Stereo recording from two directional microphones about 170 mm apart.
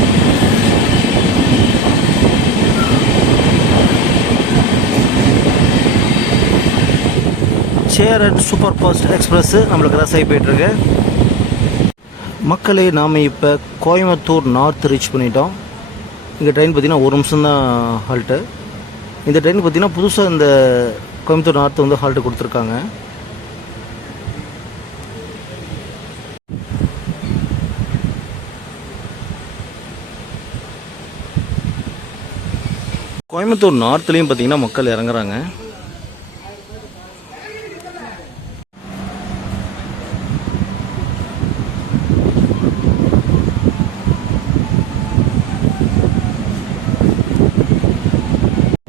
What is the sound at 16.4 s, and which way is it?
Speech, 20° left (ahead or behind).